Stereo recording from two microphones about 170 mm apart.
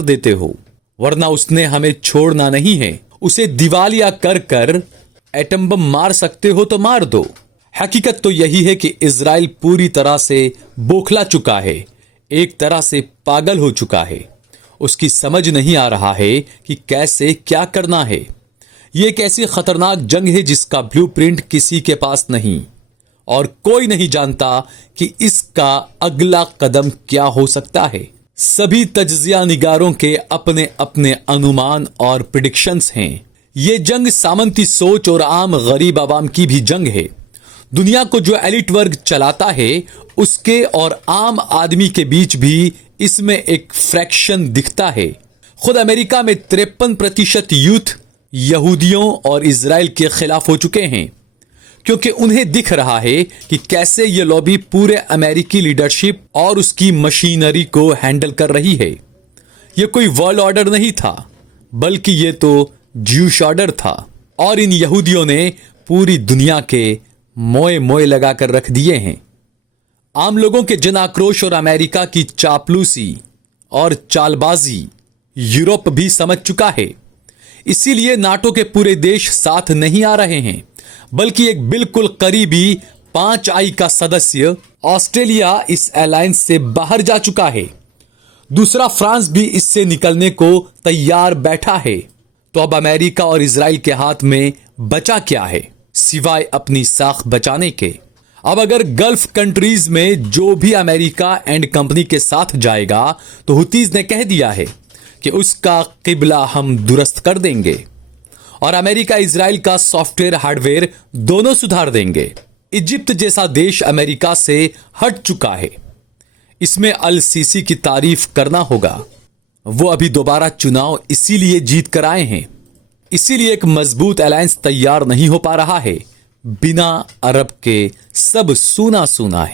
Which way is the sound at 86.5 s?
45° right (ahead or behind).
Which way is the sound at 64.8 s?
50° right (ahead or behind).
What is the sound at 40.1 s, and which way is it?
Speech, 50° right (ahead or behind).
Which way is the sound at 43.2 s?
40° right (ahead or behind).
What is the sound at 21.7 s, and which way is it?
Speech, 40° right (ahead or behind).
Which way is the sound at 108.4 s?
50° right (ahead or behind).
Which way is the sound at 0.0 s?
50° right (ahead or behind).